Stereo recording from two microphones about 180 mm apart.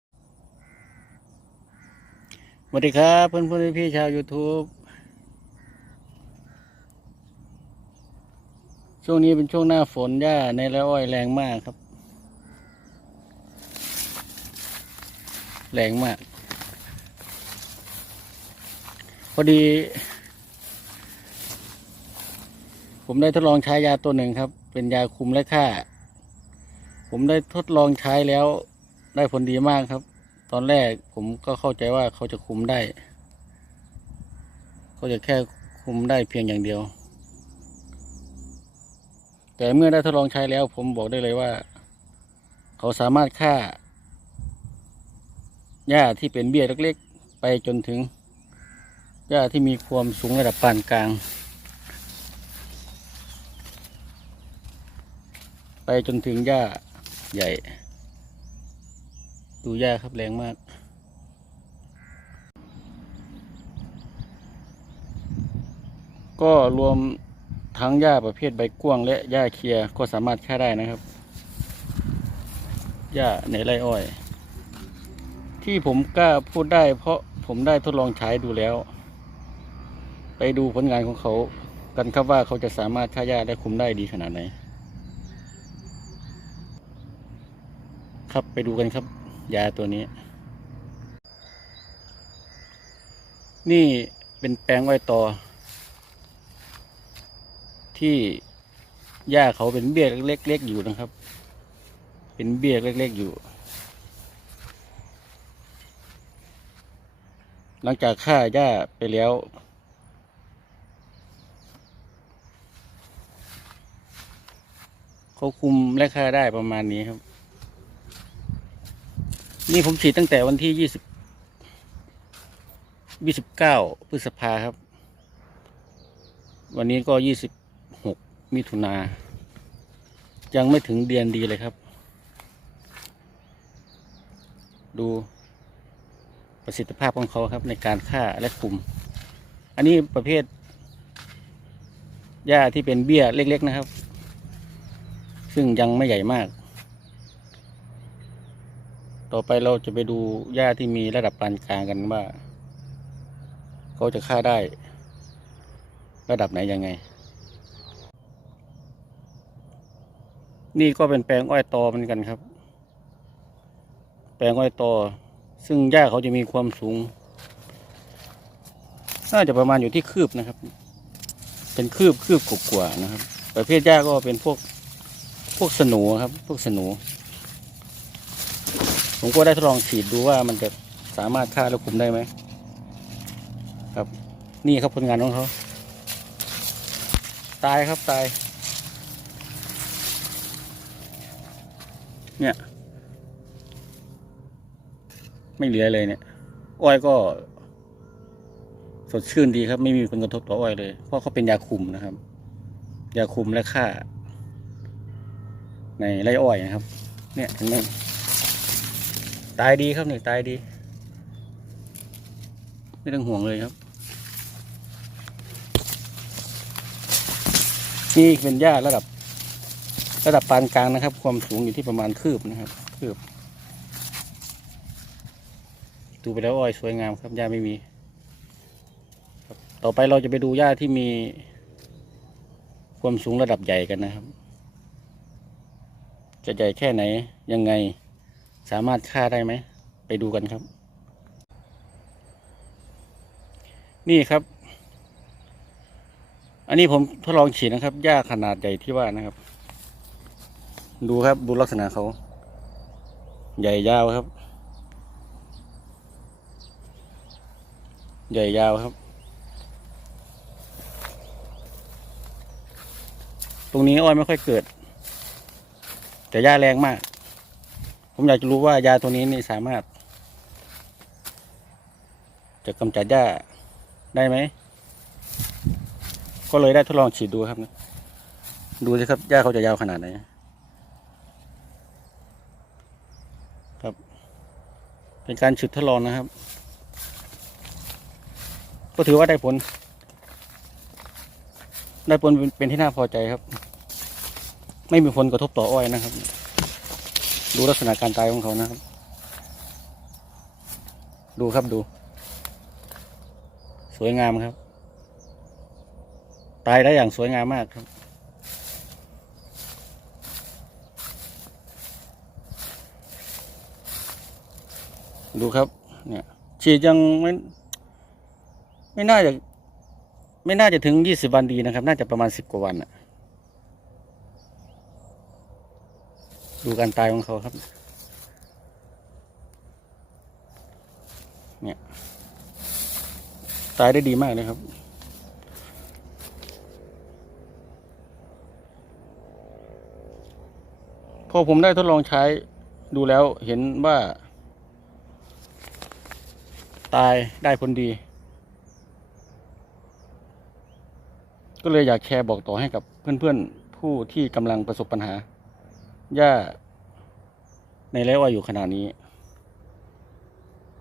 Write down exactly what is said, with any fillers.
สวัสดีครับเพื่อนเพื่อนพี่ชาว YouTube ช่วงนี้เป็นช่วงหน้าฝนหญ้าในไร่อ้อยแรงมากครับแรงมากพอดีผมได้ทดลองใช้ยาตัวหนึ่งครับเป็นยาคุมและฆ่าผมได้ทดลองใช้แล้วได้ผลดีมากครับตอนแรกผมก็เข้าใจว่าเขาจะคุมได้เขาจะแค่คุมได้เพียงอย่างเดียวแต่เมื่อได้ทดลองใช้แล้วผมบอกได้เลยว่าเขาสามารถฆ่าหญ้าที่เป็นเบี้ยเล็กๆไปจนถึงหญ้าที่มีความสูงระดับปานกลางไปจนถึงหญ้าใหญ่ดูหญ้าครับแรงมากก็รวมทั้งหญ้าประเภทใบกว้างและหญ้าเคลียก็สามารถฆ่าได้นะครับหญ้าในไร่อ้อยที่ผมกล้าพูดได้เพราะผมได้ทดลองใช้ดูแล้วไปดูผลงานของเขากันครับว่าเขาจะสามารถฆ่าหญ้าได้คุมได้ดีขนาดไหนครับไปดูกันครับยาตัวนี้นี่เป็นแปลงอ้อยตอที่หญ้าเขาเป็นเบี้ยเล็กๆอยู่นะครับเป็นเบี้ยเล็กๆอยู่หลังจากฆ่าหญ้าไปแล้วเขาคุมและฆ่าได้ประมาณนี้ครับนี่ผมฉีดตั้งแต่วันที่ยี่สิบ ยี่สิบเก้าพฤษภาครับวันนี้ก็ยี่สิบหกมิถุนายังไม่ถึงเดือนดีเลยครับดูประสิทธิภาพของเขาครับในการฆ่าและคุมอันนี้ประเภทหญ้าที่เป็นเบี้ยเล็กๆนะครับซึ่งยังไม่ใหญ่มากต่อไปเราจะไปดูหญ้าที่มีระดับปานกลางกันว่าเขาจะฆ่าได้ระดับไหนยังไงนี่ก็เป็นแปลงอ้อยตอเหมือนกันครับแปลงอ้อยตอซึ่งหญ้าเขาจะมีความสูงน่าจะประมาณอยู่ที่คืบนะครับเป็นคืบคืบกว่าๆนะครับประเภทหญ้าก็เป็นพวกพวกสนูครับพวกสนูผมก็ได้ทดลองฉีดดูว่ามันจะสามารถฆ่าและคุมได้ไหมครับนี่ครับผลงานของเขาตายครับตายเนี่ย ไม่เหลือเลยเนี่ยอ้อยก็สดชื่นดีครับไม่มีผลกระทบต่ออ้อยเลยเพราะเขาเป็นยาคุมนะครับยาคุมและฆ่าในไร่อ้อยนะครับเนี่ยเห็นไหมตายดีครับเนี่ยตายดีไม่ต้องห่วงเลยครับนี่เป็นหญ้าระดับระดับปานกลางนะครับความสูงอยู่ที่ประมาณคืบนะครับคืบดูไปแล้วอ้อยสวยงามครับหญ้าไม่มีต่อไปเราจะไปดูหญ้าที่มีความสูงระดับใหญ่กันนะครับจะใหญ่แค่ไหนยังไงสามารถฆ่าได้ไหมไปดูกันครับนี่ครับอันนี้ผมทดลองฉีดนะครับหญ้าขนาดใหญ่ที่ว่านะครับดูครับดูลักษณะเขาใหญ่ยาวครับใหญ่ยาวครับตรงนี้อ้อยไม่ค่อยเกิดแต่หญ้าแรงมากผมอยากจะรู้ว่ายาตัวนี้นี่สามารถจะกำจัดหญ้าได้ไหมก็เลยได้ทดลองฉีดดูครับดูสิครับหญ้าเขาจะยาวขนาดไหนครับเป็นการฉีดทดลองนะครับก็ถือว่าได้ผลได้ผลเป็นที่น่าพอใจครับไม่มีผลกระทบต่ออ้อยนะครับดูลักษณะการตายของเขานะครับดูครับดูสวยงามครับตายได้อย่างสวยงามมากครับดูครับเนี่ยฉีดยังไม่ไม่น่าจะไม่น่าจะถึงยี่สิบวันดีนะครับน่าจะประมาณสิบกว่าวันอะดูการตายของเขาครับเนี่ยตายได้ดีมากเลยครับพอผมได้ทดลองใช้ดูแล้วเห็นว่าตายได้ผลดีก็เลยอยากแชร์บอกต่อให้กับเพื่อนๆผู้ที่กำลังประสบปัญหาหญ้าในไร่อ้อยอยู่ขนาดนี้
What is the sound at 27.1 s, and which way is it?
A man's voice, 5° left (ahead or behind).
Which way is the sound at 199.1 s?
Centre (ahead or behind).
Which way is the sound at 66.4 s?
10° left (ahead or behind).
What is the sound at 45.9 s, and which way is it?
Speech, 5° left (ahead or behind).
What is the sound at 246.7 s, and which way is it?
Speech, 5° left (ahead or behind).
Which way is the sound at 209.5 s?
5° left (ahead or behind).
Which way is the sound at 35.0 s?
Centre (ahead or behind).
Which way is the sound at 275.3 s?
10° left (ahead or behind).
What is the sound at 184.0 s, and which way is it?
Speech, 5° left (ahead or behind).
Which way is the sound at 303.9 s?
5° left (ahead or behind).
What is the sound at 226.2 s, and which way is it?
Speech, centre (ahead or behind).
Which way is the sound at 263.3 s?
5° left (ahead or behind).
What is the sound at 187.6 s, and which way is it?
Speech, centre (ahead or behind).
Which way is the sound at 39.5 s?
10° left (ahead or behind).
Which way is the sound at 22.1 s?
10° right (ahead or behind).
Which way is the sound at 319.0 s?
5° left (ahead or behind).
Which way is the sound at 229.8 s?
Centre (ahead or behind).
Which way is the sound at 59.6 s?
Centre (ahead or behind).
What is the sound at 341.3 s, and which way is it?
Speech, 10° left (ahead or behind).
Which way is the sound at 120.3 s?
Centre (ahead or behind).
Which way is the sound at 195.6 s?
5° left (ahead or behind).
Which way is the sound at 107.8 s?
Centre (ahead or behind).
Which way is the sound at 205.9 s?
5° left (ahead or behind).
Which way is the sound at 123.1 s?
Centre (ahead or behind).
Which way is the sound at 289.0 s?
Centre (ahead or behind).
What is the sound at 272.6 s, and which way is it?
Speech, 10° left (ahead or behind).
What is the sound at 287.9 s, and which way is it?
Walk, centre (ahead or behind).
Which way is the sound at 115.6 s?
5° right (ahead or behind).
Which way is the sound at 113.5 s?
Centre (ahead or behind).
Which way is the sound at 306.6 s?
5° left (ahead or behind).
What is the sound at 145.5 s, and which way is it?
Speech, centre (ahead or behind).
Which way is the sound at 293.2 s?
10° left (ahead or behind).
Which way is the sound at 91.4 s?
70° left (ahead or behind).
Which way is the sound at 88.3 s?
Centre (ahead or behind).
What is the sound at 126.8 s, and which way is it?
Speech, centre (ahead or behind).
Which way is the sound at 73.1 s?
5° left (ahead or behind).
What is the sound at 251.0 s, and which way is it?
Speech, centre (ahead or behind).